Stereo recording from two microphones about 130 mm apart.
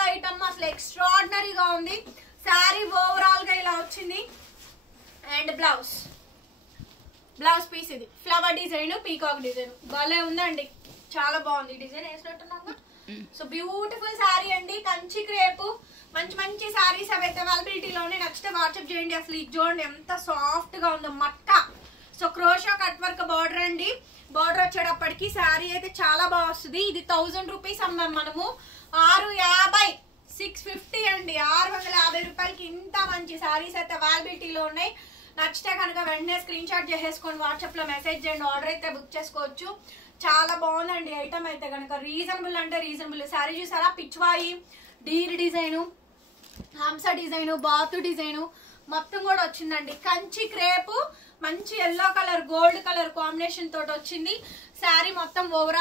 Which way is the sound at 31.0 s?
10° left (ahead or behind).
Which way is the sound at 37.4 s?
10° left (ahead or behind).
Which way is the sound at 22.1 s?
5° left (ahead or behind).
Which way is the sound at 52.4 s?
Centre (ahead or behind).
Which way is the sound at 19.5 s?
10° left (ahead or behind).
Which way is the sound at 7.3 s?
15° left (ahead or behind).